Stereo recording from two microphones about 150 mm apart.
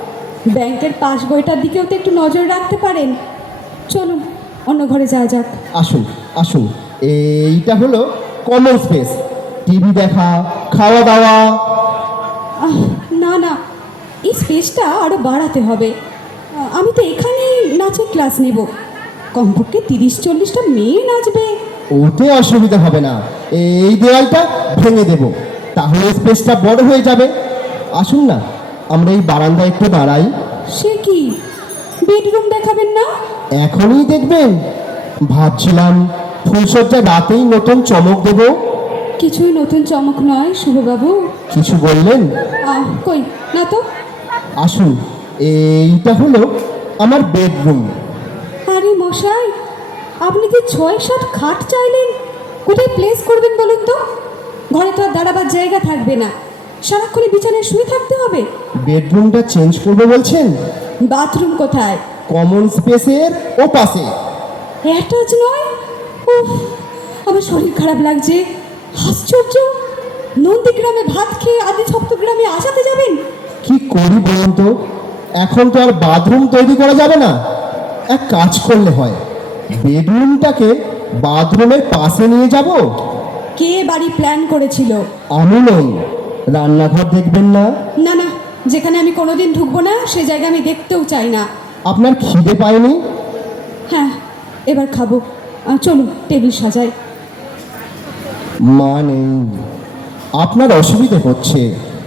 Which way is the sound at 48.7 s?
30° left (ahead or behind).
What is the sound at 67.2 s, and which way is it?
A woman's voice, 35° left (ahead or behind).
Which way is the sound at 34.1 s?
35° left (ahead or behind).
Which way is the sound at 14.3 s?
35° left (ahead or behind).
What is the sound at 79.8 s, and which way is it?
A woman's voice, 35° left (ahead or behind).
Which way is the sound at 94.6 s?
35° left (ahead or behind).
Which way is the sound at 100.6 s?
35° left (ahead or behind).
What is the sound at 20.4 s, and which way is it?
A man's voice, 35° left (ahead or behind).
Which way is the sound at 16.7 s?
35° left (ahead or behind).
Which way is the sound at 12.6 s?
35° left (ahead or behind).